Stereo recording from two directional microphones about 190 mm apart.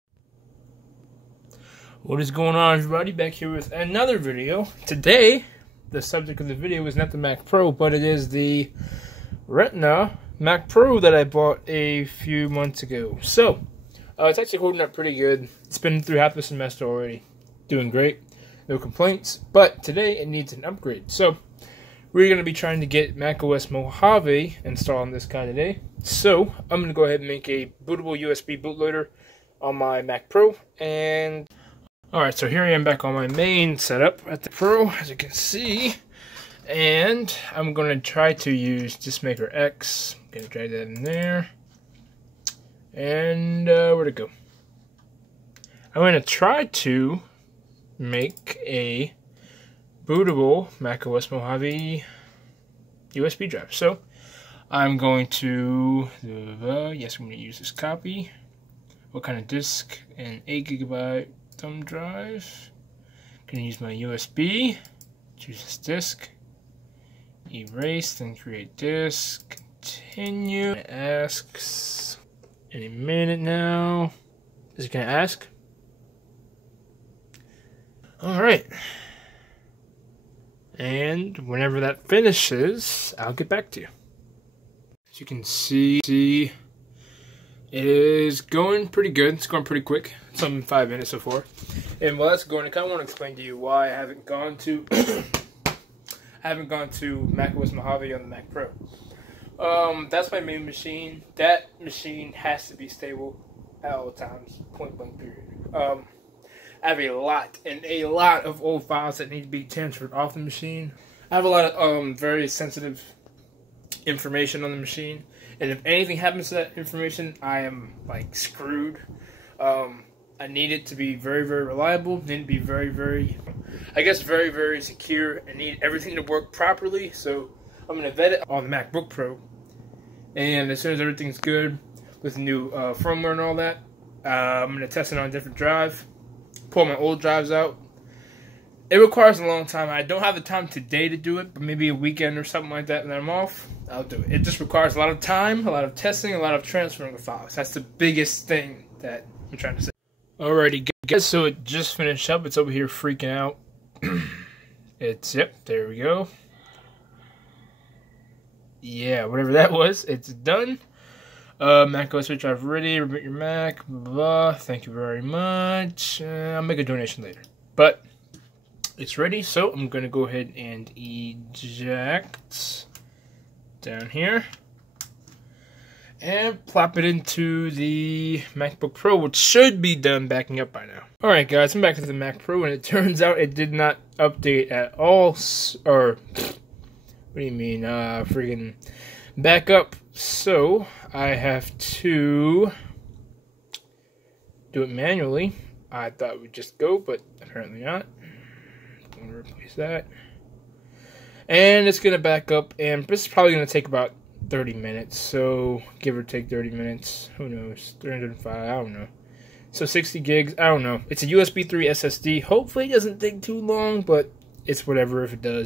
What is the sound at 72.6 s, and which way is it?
Speech, 5° left (ahead or behind).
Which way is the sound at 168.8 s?
5° left (ahead or behind).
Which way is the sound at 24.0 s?
Centre (ahead or behind).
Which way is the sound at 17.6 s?
35° left (ahead or behind).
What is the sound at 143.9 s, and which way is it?
Speech, 10° right (ahead or behind).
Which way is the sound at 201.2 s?
5° left (ahead or behind).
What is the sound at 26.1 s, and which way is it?
Speech, 10° left (ahead or behind).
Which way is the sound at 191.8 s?
5° left (ahead or behind).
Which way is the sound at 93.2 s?
10° right (ahead or behind).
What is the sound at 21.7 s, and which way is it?
Speech, 5° left (ahead or behind).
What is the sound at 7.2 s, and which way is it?
Speech, 25° left (ahead or behind).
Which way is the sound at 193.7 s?
5° left (ahead or behind).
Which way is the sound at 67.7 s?
Centre (ahead or behind).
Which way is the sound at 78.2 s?
5° right (ahead or behind).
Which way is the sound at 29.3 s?
15° left (ahead or behind).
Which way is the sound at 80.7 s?
Centre (ahead or behind).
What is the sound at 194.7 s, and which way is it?
Speech, 5° left (ahead or behind).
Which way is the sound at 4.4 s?
15° right (ahead or behind).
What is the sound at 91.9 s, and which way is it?
Speech, 20° right (ahead or behind).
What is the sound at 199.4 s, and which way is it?
Speech, 5° left (ahead or behind).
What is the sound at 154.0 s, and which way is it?
Throat clearing, centre (ahead or behind).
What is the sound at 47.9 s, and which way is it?
Speech, 5° left (ahead or behind).